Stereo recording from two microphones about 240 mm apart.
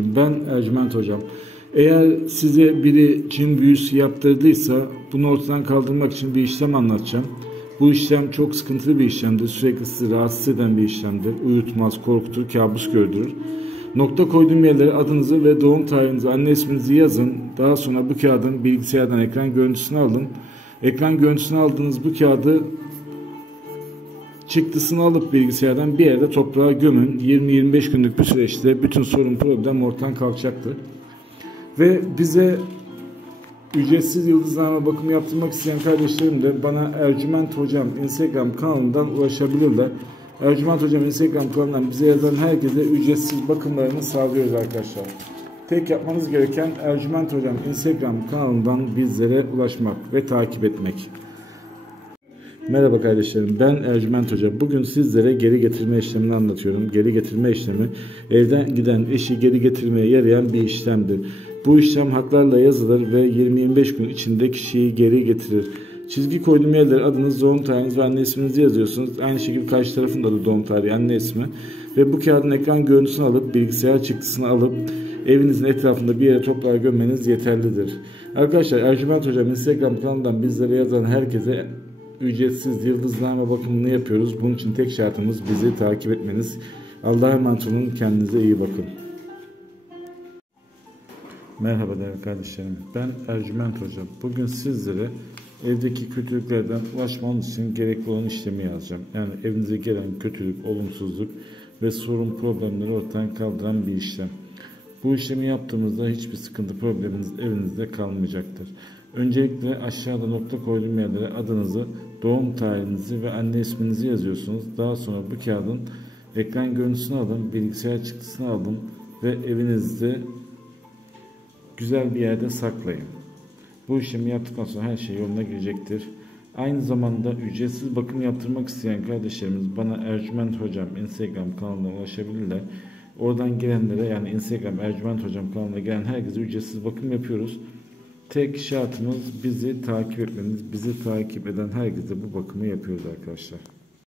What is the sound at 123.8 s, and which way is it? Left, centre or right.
A man's voice, centre.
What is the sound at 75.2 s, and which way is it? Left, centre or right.
A man's voice, right.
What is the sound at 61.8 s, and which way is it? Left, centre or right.
A man's voice, right.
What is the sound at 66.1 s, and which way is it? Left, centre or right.
A man's voice, right.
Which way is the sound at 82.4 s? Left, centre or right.
Right.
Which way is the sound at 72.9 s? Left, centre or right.
Right.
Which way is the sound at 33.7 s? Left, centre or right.
Centre.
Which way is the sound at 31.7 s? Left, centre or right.
Centre.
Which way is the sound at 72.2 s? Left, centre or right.
Right.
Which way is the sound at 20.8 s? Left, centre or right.
Right.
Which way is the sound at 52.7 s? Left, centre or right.
Centre.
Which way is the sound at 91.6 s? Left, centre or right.
Centre.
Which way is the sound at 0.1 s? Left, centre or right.
Right.